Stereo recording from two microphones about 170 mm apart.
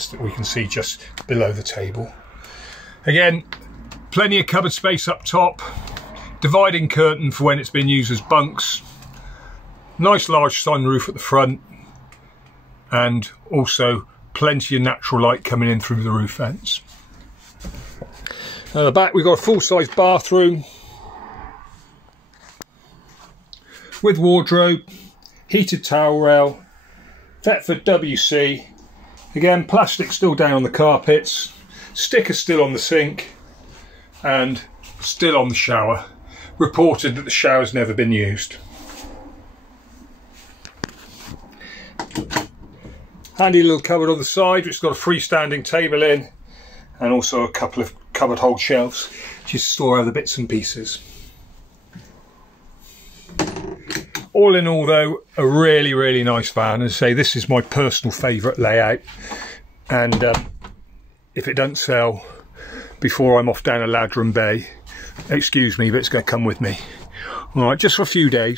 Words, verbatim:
that we can see just below the table. Again, plenty of cupboard space up top, dividing curtain for when it's been used as bunks, nice large sunroof at the front, and also plenty of natural light coming in through the roof vents. At the back we've got a full-size bathroom with wardrobe, heated towel rail, Thetford W C, again plastic still down on the carpets, sticker still on the sink and still on the shower. Reported that the shower's never been used. Handy little cupboard on the side which has got a freestanding table in and also a couple of cupboard hold shelves to store other bits and pieces. All in all though, a really really nice van. As I say, this is my personal favourite layout, and um, if it doesn't sell before I'm off down to Ladram Bay, excuse me, but it's going to come with me. Alright, just for a few days.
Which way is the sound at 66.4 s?
10° left (ahead or behind).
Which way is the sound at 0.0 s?
Centre (ahead or behind).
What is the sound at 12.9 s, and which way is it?
Speech, 10° left (ahead or behind).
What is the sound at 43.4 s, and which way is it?
Speech, 20° left (ahead or behind).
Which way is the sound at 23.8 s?
20° left (ahead or behind).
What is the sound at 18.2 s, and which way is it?
Speech, 30° left (ahead or behind).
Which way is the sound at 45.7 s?
10° left (ahead or behind).